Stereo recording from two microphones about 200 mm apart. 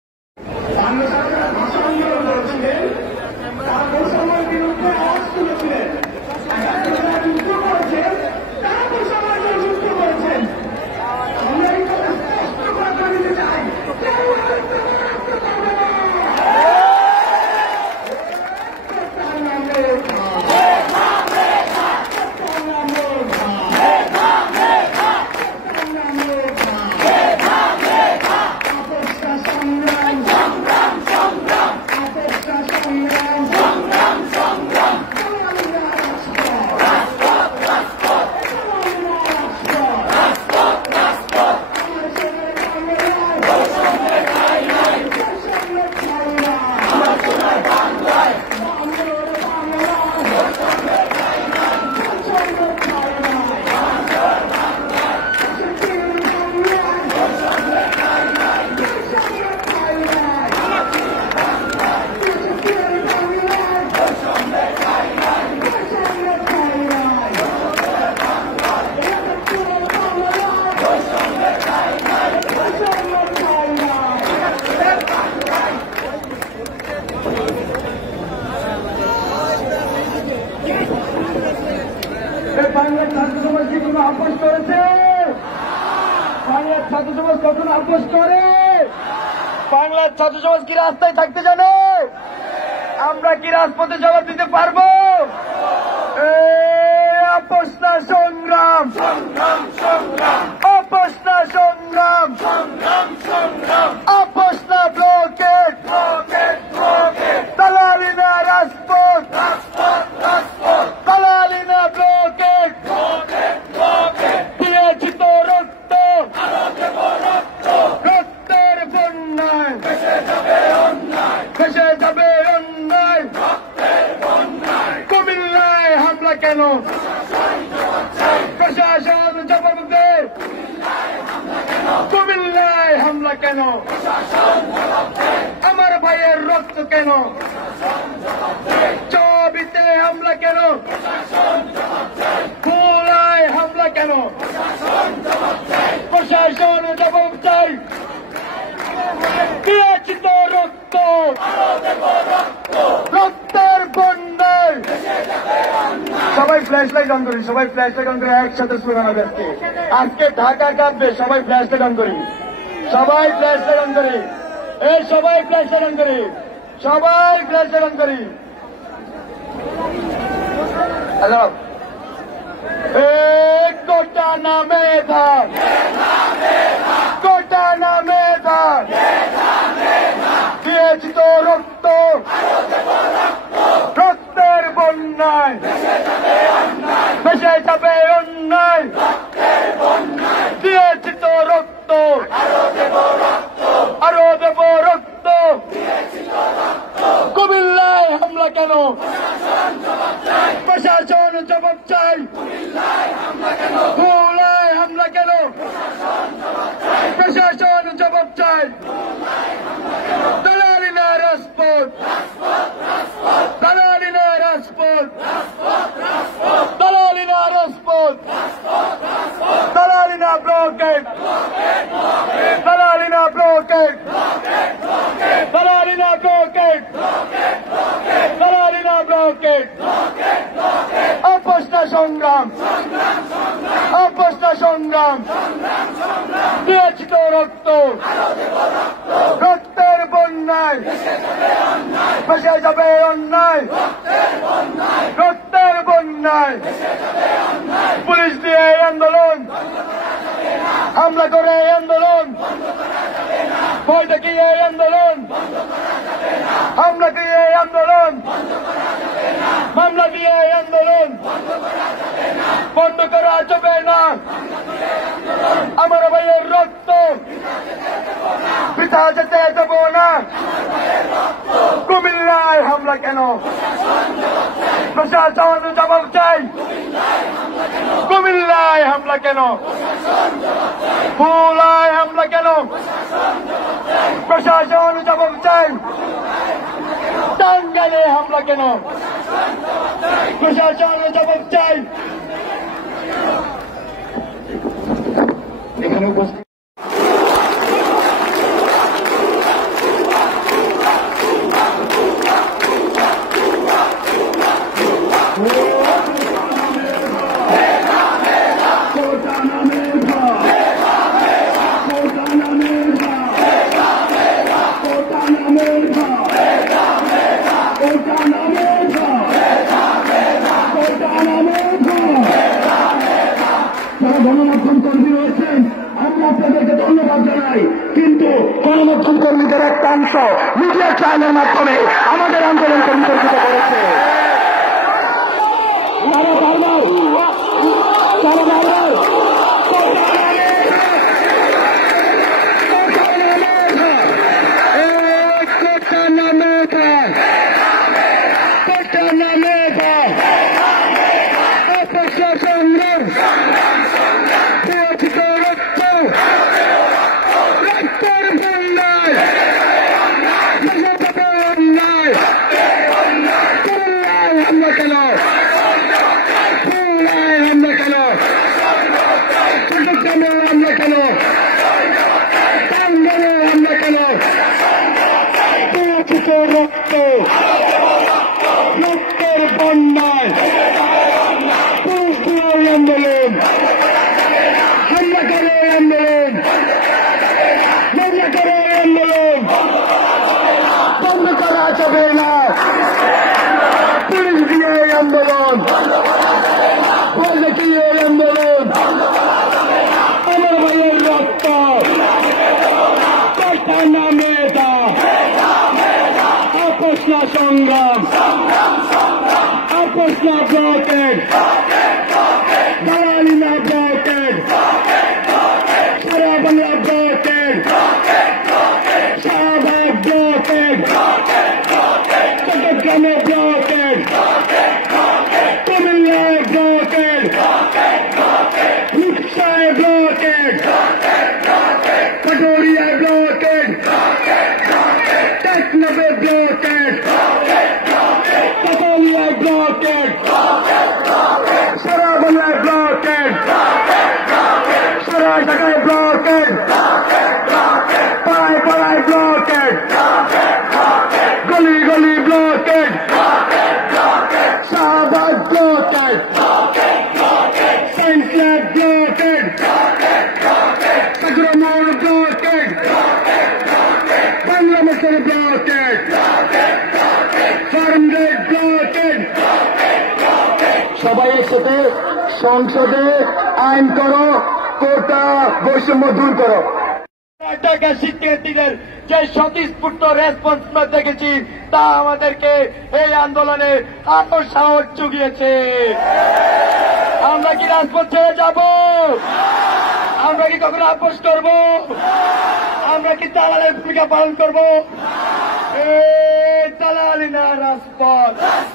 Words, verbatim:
ভাষা আন্দোলন করেছিলেন, তারা বৈষম্যের বিরুদ্ধে আওয়াজ তুলেছিলেন, যারা যুদ্ধ করেছেন তারা বৈষম্যের জন্য যুদ্ধ করেছেন। আমরা এই কথা স্পষ্ট করে দিতে চাই, বাংলার ছাত্র সমাজ কি কোনো আপোষ করেছে? বাংলার ছাত্র সমাজ কখনো আপোষ করে? বাংলার ছাত্র সমাজ কি রাস্তায় থাকতে জানে? আমরা কি রাজপথে জবাব দিতে পারবো? আপোষ না সংগ্রাম, আপোষ না সংগ্রাম, আপোষ না ব্লকেট, দালালি না রাজপথ, দালালি না ব্লকেট, দিয়েছি তো রক্ত, রক্তের বন্যায় ভেসে যাবে অন্যায়, কুমিল্লায় হামলা কেন? প্রশাসন জবাব দে, কুমিল্লায় হামলা কেন? আমার ভাইয়ের রক্ত কেন? চবিতে হামলা কেন? খুলনায় হামলা কেন? প্রশাসন জবাব চাই। দিয়েছি তো রক্ত, রক্তের বন্যায়। সবাই ফ্ল্যাশ লাইট অন করি, সবাই ফ্ল্যাশ লাইট অন করে একসাথে স্লোগান হবে আজকে। আজকে ঢাকা কাঁপবে, সবাই ফ্ল্যাশ লাইট অন করি, সবাই ফ্ল্যাশ লাইট অন করি, এই সবাই ফ্ল্যাশ লাইট অন করি, সবাই ফ্ল্যাশ লাইট অন করি। হ্যালো, এক কোটা না মেধা, কোটা না মেধা, দিয়েছি তো রক্ত, রক্তের বন্যায় ভেসে যাবে অন্যায়, দিয়েছি তো রক্ত, আরো দেব রক্ত। কুমিল্লায় হামলা কেন? প্রশাসন জবাব চাই। খুলনায় হামলা কেন? প্রশাসন জবাব চাই। দালালি না রাজপথ, দালালি না রাজপথ, দালালি না রাজপথ, দালালি না ব্লকেট, দালালি না ব্লকেট, দালালি না ব্লকেট, দালালি না ব্লকেট। আপোষ না সংগ্রাম, আপোষ না সংগ্রাম, দিয়েছি তো রক্ত, রক্তের বন্যায় ভেসে যাবে অন্যায়, রক্তের বন্যায়। পুলিশ দিয়ে আন্দোলন, হামলা করে আন্দোলন, ভয় দেখিয়ে আন্দোলন, হামলা দিয়ে আন্দোলন, মামলা দিয়ে আন্দোলন বন্ধ করা যাবে না। আমার ভাইয়ের রক্ত পিতা যেতে দেব না, কুমিল্লায় হামলা কেন? প্রশাসন জবাব চাই, কুমিল্লায় হামলা কেন? ভোলায় হামলা কেন? প্রশাসন জবাব চাই। টাঙ্গাইলে হামলা কেন? প্রশাসন জবাব চাই। এখানে উপস্থিত গণমাধ্যম কর্মী রয়েছেন, আমরা আপনাদেরকে ধন্যবাদ জানাই। কিন্তু গণমাধ্যম কর্মীদের একটা অংশ মিডিয়া ট্রায়ালের মাধ্যমে আমাদের আন্দোলনকে বিতর্কিত করেছে। সংগ্রাম আপোষ না ব্লকেড, দালালি না ব্লকেড, সারা বাংলা ব্লকেড, শাহবাগ ব্লকেড, চট্টগ্রামে ব্লকেড, কুমিল্লায় blocked, রূপসায় blocked, পাটুরিয়ায় blocked, টেকনাফে blocked, পাটুরিয়ায় blocked, সারা বাংলায় ব্লকেড, সারা ঢাকায় ব্লকেড, পাড়ায় পাড়ায় ব্লকেড, গলি গলি blocked, Shahbag blocked, science lab blocked, সাগরমোড় blocked, বাংলাদেশের ব্লকেড, ফার্মগেট ব্লকেড। সবাই একসাথে সংসদে আইন করো, কোটা বৈষম্য দূর করো। টাকা শিক্ষার্থীদের যে স্বতঃস্ফূর্ত রেসপন্স আমরা দেখেছি তা আমাদেরকে এই আন্দোলনে আরো সাহস জুগিয়েছে। আমরা কি রাজপথ ছেড়ে যাব? আমরা কি কখনো আপোষ করব? আমরা কি দালালের ভূমিকা পালন করব? দালালি না রাজপথ।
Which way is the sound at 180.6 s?
20° left (ahead or behind).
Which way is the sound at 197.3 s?
25° right (ahead or behind).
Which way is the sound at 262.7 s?
30° left (ahead or behind).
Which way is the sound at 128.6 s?
55° left (ahead or behind).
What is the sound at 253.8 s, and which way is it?
A man's voice, 30° left (ahead or behind).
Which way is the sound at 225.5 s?
30° left (ahead or behind).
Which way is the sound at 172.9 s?
25° left (ahead or behind).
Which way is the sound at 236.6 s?
30° left (ahead or behind).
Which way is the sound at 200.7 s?
45° right (ahead or behind).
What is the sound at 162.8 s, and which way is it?
A man's voice, 25° left (ahead or behind).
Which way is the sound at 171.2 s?
25° left (ahead or behind).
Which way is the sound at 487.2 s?
30° left (ahead or behind).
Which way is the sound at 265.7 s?
25° left (ahead or behind).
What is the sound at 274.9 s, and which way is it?
A man's voice, 10° left (ahead or behind).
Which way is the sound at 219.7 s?
15° right (ahead or behind).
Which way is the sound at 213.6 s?
55° right (ahead or behind).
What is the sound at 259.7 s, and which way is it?
A man's voice, 30° left (ahead or behind).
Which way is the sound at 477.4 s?
35° left (ahead or behind).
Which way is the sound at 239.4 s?
15° left (ahead or behind).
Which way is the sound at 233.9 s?
20° left (ahead or behind).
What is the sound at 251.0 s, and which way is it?
A man's voice, 20° left (ahead or behind).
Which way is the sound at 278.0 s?
Centre (ahead or behind).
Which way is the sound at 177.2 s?
20° left (ahead or behind).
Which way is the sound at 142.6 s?
55° left (ahead or behind).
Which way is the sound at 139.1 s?
55° left (ahead or behind).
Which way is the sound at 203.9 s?
50° right (ahead or behind).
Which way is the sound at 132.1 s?
55° left (ahead or behind).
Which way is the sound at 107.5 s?
15° left (ahead or behind).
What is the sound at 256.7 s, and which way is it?
A man's voice, 15° left (ahead or behind).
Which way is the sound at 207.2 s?
50° right (ahead or behind).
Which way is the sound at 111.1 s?
20° left (ahead or behind).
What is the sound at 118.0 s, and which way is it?
Battle cry, 50° left (ahead or behind).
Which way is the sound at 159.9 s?
25° left (ahead or behind).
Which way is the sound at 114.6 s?
30° left (ahead or behind).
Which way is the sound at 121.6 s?
60° left (ahead or behind).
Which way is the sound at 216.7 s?
30° right (ahead or behind).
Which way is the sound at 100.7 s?
10° left (ahead or behind).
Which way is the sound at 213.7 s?
50° right (ahead or behind).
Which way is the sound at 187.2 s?
10° left (ahead or behind).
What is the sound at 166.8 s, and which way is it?
A man's voice, 25° left (ahead or behind).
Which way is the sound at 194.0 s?
5° right (ahead or behind).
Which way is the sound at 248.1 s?
10° left (ahead or behind).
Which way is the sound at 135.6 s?
55° left (ahead or behind).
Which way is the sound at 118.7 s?
55° left (ahead or behind).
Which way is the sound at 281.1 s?
Centre (ahead or behind).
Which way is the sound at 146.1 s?
30° left (ahead or behind).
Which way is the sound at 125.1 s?
55° left (ahead or behind).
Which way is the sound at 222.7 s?
10° left (ahead or behind).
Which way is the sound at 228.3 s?
30° left (ahead or behind).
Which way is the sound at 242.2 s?
15° left (ahead or behind).